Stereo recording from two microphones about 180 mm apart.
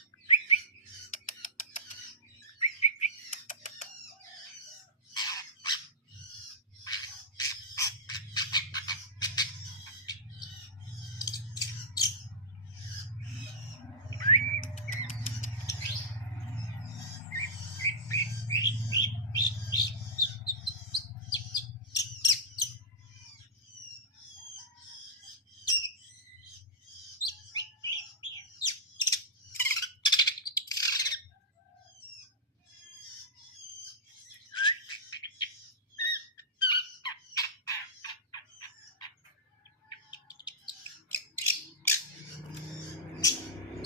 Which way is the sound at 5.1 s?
20° left (ahead or behind).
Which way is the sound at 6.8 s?
20° left (ahead or behind).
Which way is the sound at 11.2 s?
20° left (ahead or behind).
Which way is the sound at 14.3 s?
40° left (ahead or behind).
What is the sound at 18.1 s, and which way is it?
Bird, 20° left (ahead or behind).